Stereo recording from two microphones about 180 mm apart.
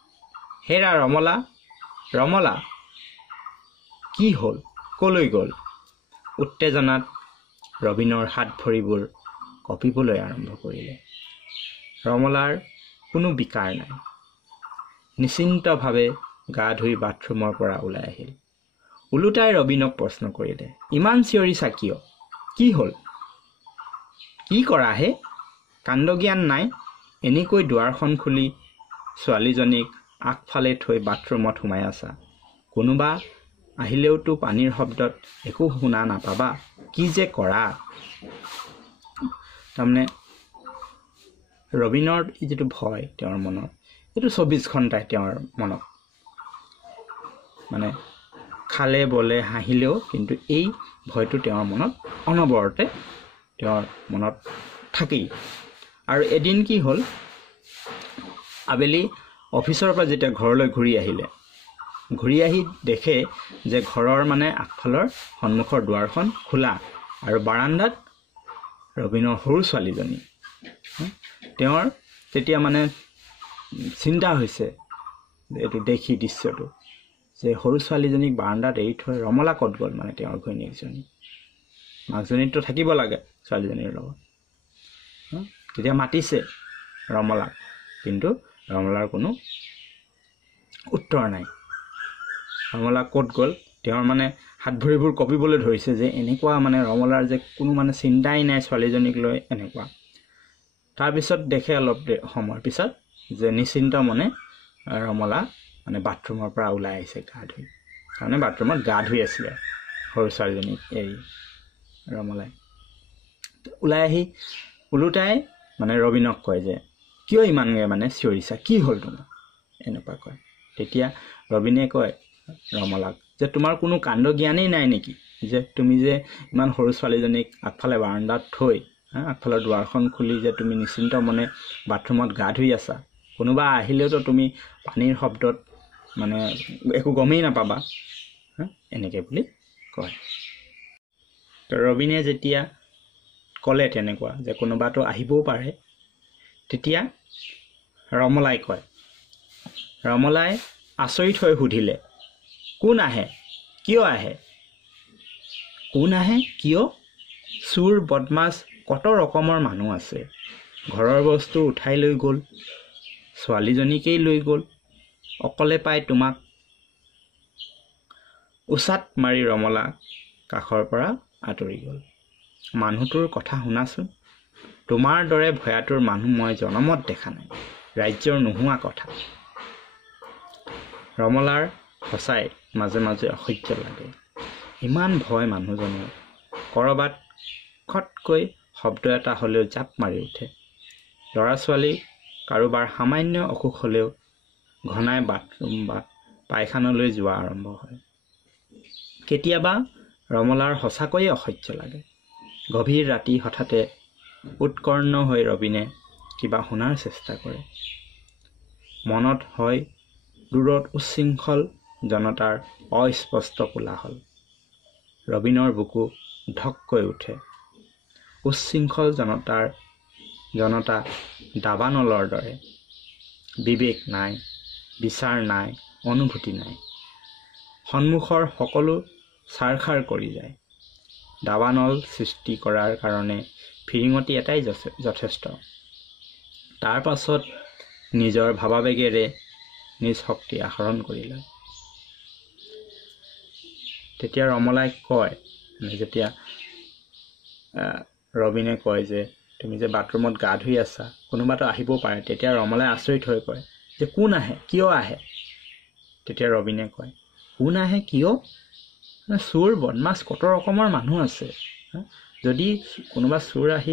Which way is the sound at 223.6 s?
25° right (ahead or behind).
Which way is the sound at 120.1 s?
20° right (ahead or behind).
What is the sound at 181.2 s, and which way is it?
Speech, 20° right (ahead or behind).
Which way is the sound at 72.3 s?
20° right (ahead or behind).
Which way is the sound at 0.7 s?
25° right (ahead or behind).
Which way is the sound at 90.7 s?
20° right (ahead or behind).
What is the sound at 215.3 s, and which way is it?
Speech, 25° right (ahead or behind).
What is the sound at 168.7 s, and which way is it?
Speech, 25° right (ahead or behind).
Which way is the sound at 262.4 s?
20° right (ahead or behind).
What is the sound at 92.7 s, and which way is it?
Speech, 20° right (ahead or behind).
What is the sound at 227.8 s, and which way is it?
Speech, 25° right (ahead or behind).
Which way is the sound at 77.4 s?
20° right (ahead or behind).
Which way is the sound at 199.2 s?
25° right (ahead or behind).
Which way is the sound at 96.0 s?
20° right (ahead or behind).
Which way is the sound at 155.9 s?
25° right (ahead or behind).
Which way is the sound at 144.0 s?
20° right (ahead or behind).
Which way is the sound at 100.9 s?
20° right (ahead or behind).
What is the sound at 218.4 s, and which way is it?
Speech, 25° right (ahead or behind).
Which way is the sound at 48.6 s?
20° right (ahead or behind).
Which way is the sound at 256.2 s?
20° right (ahead or behind).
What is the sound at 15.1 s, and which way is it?
Speech, 25° right (ahead or behind).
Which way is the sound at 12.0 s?
25° right (ahead or behind).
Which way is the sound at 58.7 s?
20° right (ahead or behind).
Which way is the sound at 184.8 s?
25° right (ahead or behind).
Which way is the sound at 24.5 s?
25° right (ahead or behind).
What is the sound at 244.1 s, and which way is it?
Speech, 20° right (ahead or behind).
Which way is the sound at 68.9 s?
20° right (ahead or behind).